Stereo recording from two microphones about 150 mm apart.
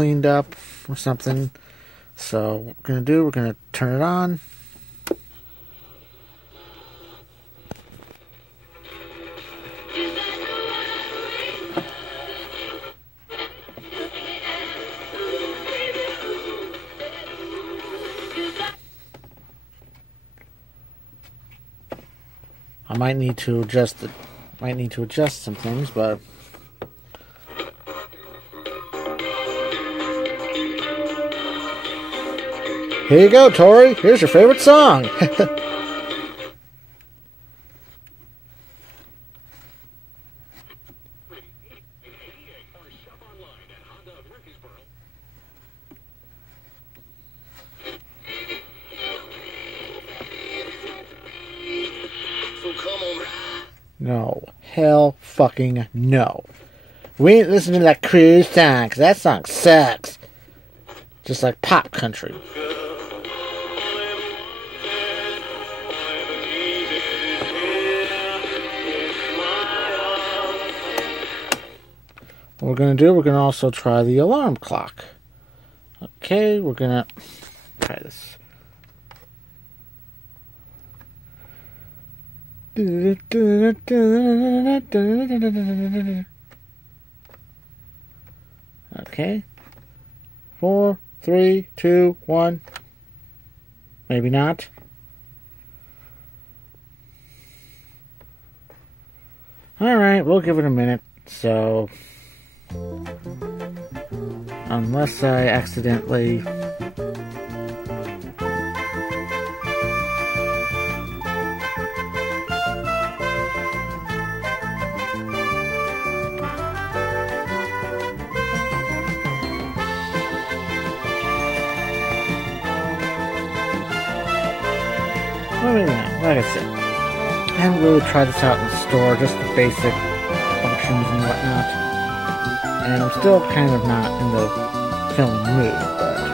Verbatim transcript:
cleaned up or something. So what we're going to do, we're going to turn it on. I might need to adjust the, might need to adjust some things, but here you go, Tori. Here's your favorite song. No. Hell fucking no. We ain't listening to that cruise song, because that song sucks. Just like pop country. What we're going to do, we're going to also try the alarm clock. Okay, we're going to try this. Okay. Four, three, two, one. Maybe not. Alright, we'll give it a minute. So, unless I accidentally... Well, maybe not, like I said. I haven't really tried this out in the store, just the basic functions and whatnot. And I'm still kind of not in the filming mood, but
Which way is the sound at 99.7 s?
10° left (ahead or behind).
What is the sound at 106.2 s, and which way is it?
Music, centre (ahead or behind).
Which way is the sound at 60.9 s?
Centre (ahead or behind).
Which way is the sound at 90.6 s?
10° left (ahead or behind).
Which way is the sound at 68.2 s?
Centre (ahead or behind).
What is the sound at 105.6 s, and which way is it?
Speech, centre (ahead or behind).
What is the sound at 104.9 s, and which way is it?
Speech, 15° left (ahead or behind).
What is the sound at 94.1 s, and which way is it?
Speech, 10° left (ahead or behind).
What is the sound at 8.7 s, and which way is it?
Music, centre (ahead or behind).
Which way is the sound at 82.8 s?
10° left (ahead or behind).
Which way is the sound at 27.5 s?
10° left (ahead or behind).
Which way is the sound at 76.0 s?
Centre (ahead or behind).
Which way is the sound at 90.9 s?
10° left (ahead or behind).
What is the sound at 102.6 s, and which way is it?
Music, centre (ahead or behind).